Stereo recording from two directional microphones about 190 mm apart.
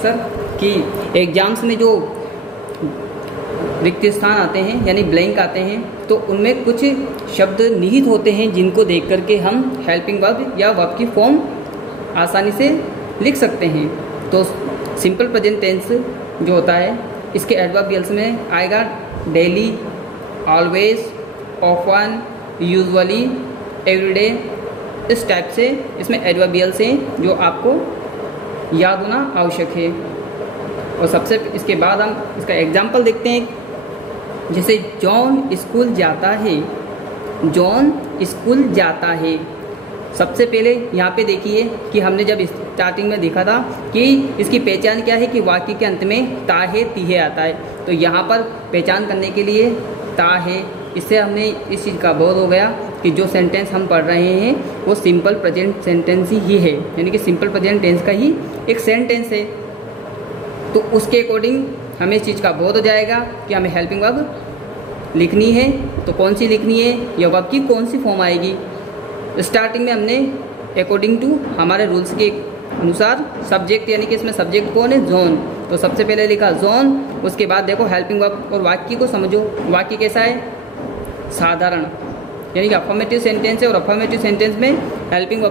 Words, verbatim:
Sir कि exams में जो रिक्त स्थान आते हैं यानी ब्लैंक आते हैं तो उनमें कुछ शब्द निहित होते हैं जिनको देख करके हम हेल्पिंग वर्ब या वर्ब की फॉर्म आसानी से लिख सकते हैं। तो सिंपल प्रेजेंट टेंस जो होता है इसके एडवर्बियल्स में आएगा daily, always, often, usually, everyday. इस टाइप से इसमें एडवर्बियल्स हैं जो आपको याद होना आवश्यक है। और सबसे इसके बाद हम इसका एग्जाम्पल देखते हैं। जैसे जॉन स्कूल जाता है, जॉन स्कूल जाता है। सबसे पहले यहाँ पे देखिए कि हमने जब स्टार्टिंग में देखा था कि इसकी पहचान क्या है कि वाक्य के अंत में ता है तीहे आता है। तो यहाँ पर पहचान करने के लिए ता है, इससे हमने इस चीज़ का बोध हो गया कि जो सेंटेंस हम पढ़ रहे हैं वो सिंपल प्रेजेंट सेंटेंस ही है, यानी कि सिंपल प्रेजेंट टेंस का ही एक सेंटेंस है। तो उसके अकॉर्डिंग हमें इस चीज़ का बोध हो जाएगा कि हमें हेल्पिंग वर्ब लिखनी है। तो कौन सी लिखनी है या वर्ब की कौन सी फॉर्म आएगी। स्टार्टिंग में हमने अकॉर्डिंग टू हमारे रूल्स के अनुसार सब्जेक्ट, यानी कि इसमें सब्जेक्ट कौन है, जॉन। तो सबसे पहले लिखा जॉन, उसके बाद देखो हेल्पिंग वर्ब और वाक्य को समझो। वाक्य कैसा है, साधारण, यानी कि अफर्मेटिव सेंटेंस है और अफर्मेटिव सेंटेंस में हेल्पिंग वर्ब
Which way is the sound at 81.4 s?
60° right (ahead or behind).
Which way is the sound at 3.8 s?
55° right (ahead or behind).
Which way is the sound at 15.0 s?
60° right (ahead or behind).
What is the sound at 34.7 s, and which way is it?
A woman's voice, 55° right (ahead or behind).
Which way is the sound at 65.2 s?
60° right (ahead or behind).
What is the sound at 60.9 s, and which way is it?
Speech, 60° right (ahead or behind).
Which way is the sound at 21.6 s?
60° right (ahead or behind).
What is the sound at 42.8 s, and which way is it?
Speech, 60° right (ahead or behind).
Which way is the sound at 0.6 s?
35° right (ahead or behind).